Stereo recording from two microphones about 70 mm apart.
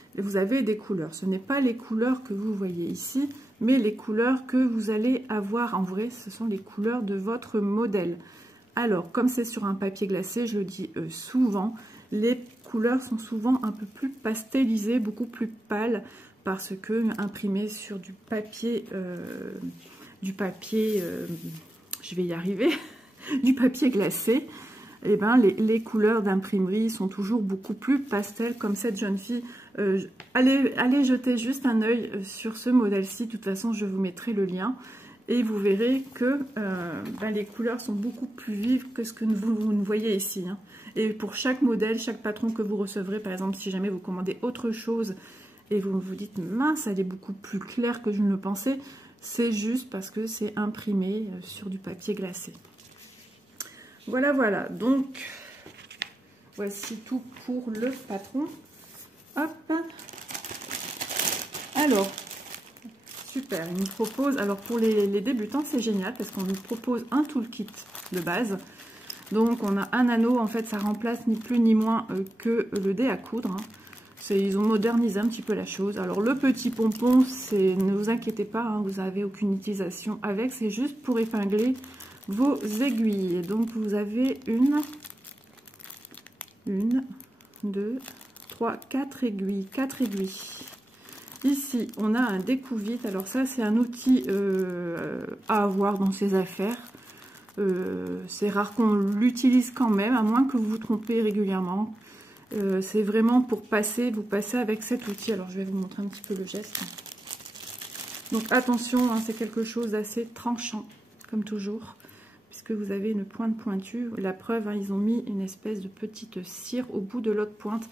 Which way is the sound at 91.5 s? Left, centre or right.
Right.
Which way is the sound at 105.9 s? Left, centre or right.
Right.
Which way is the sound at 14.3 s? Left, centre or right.
Right.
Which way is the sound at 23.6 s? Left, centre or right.
Right.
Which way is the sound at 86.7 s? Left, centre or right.
Right.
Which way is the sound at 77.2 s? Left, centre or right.
Right.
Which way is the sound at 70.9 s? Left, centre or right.
Right.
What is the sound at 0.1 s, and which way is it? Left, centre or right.
Speech, right.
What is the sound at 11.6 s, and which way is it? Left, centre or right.
Speech, right.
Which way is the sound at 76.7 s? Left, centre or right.
Right.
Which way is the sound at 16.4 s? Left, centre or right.
Right.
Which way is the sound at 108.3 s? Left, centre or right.
Right.